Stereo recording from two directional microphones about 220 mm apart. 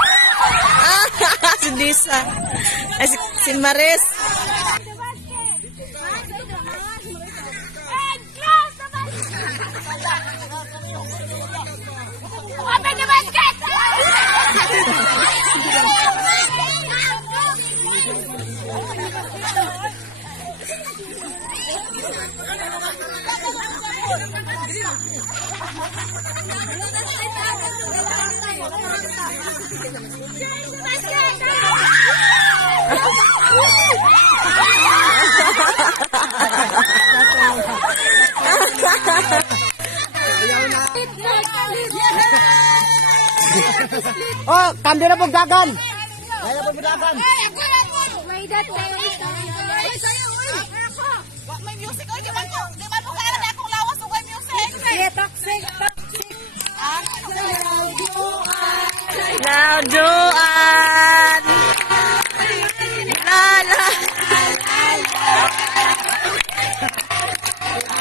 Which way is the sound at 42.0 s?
50° left (ahead or behind).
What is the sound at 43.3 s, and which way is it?
Music, 40° left (ahead or behind).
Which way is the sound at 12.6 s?
5° left (ahead or behind).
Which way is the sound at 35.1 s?
10° left (ahead or behind).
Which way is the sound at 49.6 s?
50° left (ahead or behind).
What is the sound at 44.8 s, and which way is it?
Speech, 10° right (ahead or behind).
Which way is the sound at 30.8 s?
50° left (ahead or behind).